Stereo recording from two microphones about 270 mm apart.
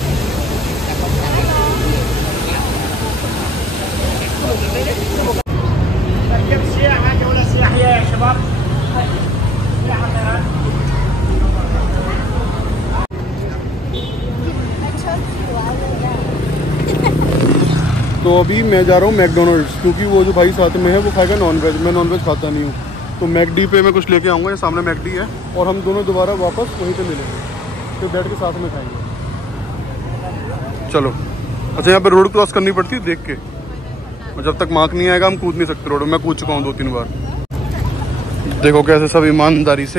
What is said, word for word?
مركب سياحة جولة سياحية يا شباب. سياحة طيران. तो अभी मैं जा रहा हूँ मैकडोनल्ड्स, क्योंकि वो जो भाई साथ में है वो खाएगा नॉनवेज, मैं नॉनवेज खाता नहीं हूँ, तो मैकडी पे मैं कुछ लेके आऊँगा। ये सामने मैकडी है और हम दोनों दोबारा वापस वहीं पे मिलेंगे, तो बैठ के साथ में खाएंगे। चलो। अच्छा यहाँ पे रोड क्रॉस करनी पड़ती है देख के, और जब तक मार्क नहीं आएगा हम कूद नहीं सकते रोड में। मैं कूद चुका हूँ दो तीन बार। देखो कैसे सब ईमानदारी से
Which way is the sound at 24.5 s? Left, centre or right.
Centre.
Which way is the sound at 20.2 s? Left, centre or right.
Centre.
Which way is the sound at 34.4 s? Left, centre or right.
Centre.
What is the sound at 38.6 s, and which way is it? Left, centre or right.
Speech, centre.